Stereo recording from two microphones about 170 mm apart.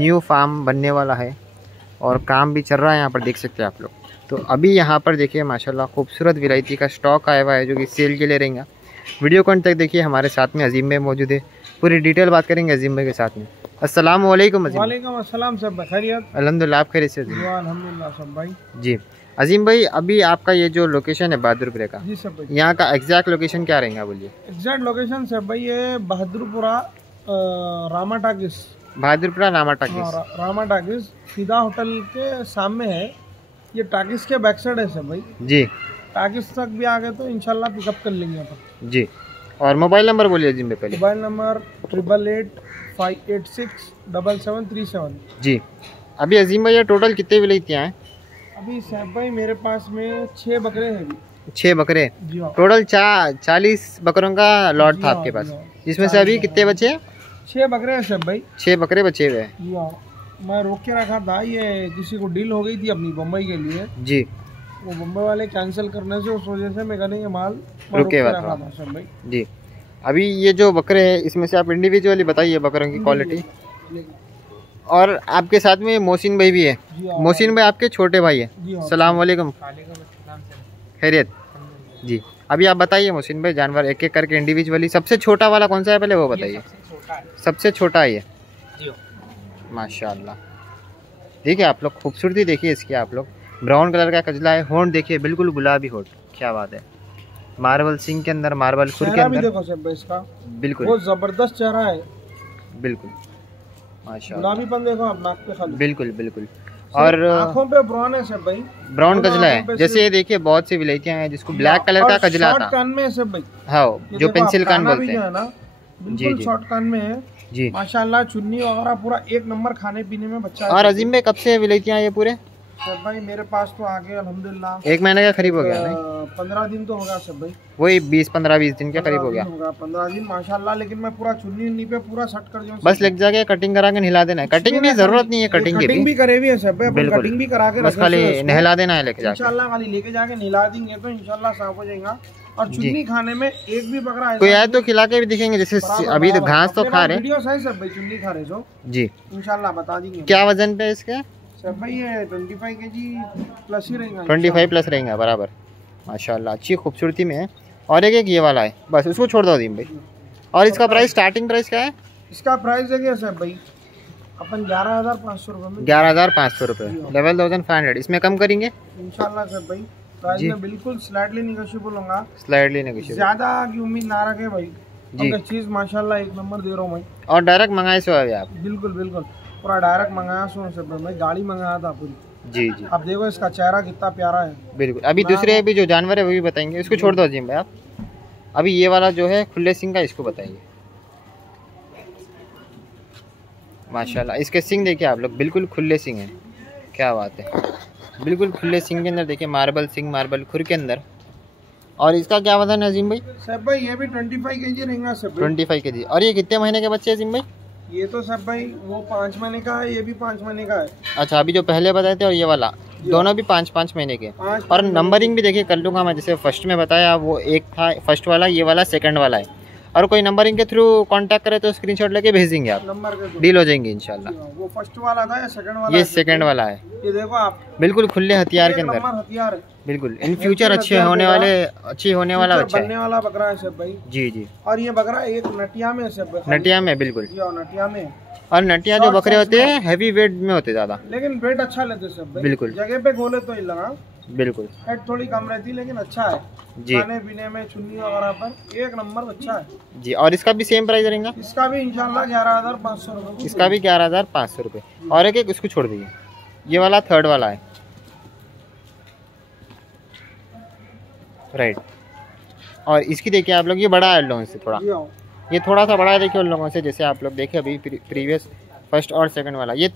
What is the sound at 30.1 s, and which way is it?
Speech, 15° right (ahead or behind).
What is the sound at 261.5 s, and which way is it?
Speech, centre (ahead or behind).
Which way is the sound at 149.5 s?
20° right (ahead or behind).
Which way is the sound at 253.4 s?
Centre (ahead or behind).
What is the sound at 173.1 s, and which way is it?
A man's voice, 15° right (ahead or behind).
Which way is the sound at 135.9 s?
45° right (ahead or behind).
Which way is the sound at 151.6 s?
20° right (ahead or behind).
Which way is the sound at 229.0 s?
15° right (ahead or behind).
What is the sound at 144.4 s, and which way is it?
Speech, centre (ahead or behind).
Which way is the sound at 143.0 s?
20° right (ahead or behind).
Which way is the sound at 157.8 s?
Centre (ahead or behind).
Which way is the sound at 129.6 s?
20° right (ahead or behind).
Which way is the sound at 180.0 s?
20° right (ahead or behind).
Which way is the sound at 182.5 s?
5° left (ahead or behind).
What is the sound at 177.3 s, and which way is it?
Speech, centre (ahead or behind).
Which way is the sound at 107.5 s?
30° right (ahead or behind).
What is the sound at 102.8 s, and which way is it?
Speech, 5° left (ahead or behind).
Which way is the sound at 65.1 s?
25° right (ahead or behind).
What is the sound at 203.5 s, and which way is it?
Speech, 10° right (ahead or behind).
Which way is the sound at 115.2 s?
25° right (ahead or behind).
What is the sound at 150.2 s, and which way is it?
Speech, centre (ahead or behind).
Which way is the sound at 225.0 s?
20° right (ahead or behind).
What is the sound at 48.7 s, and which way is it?
Speech, 45° right (ahead or behind).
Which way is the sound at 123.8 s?
20° right (ahead or behind).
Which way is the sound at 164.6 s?
20° right (ahead or behind).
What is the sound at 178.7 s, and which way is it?
A man's voice, 15° right (ahead or behind).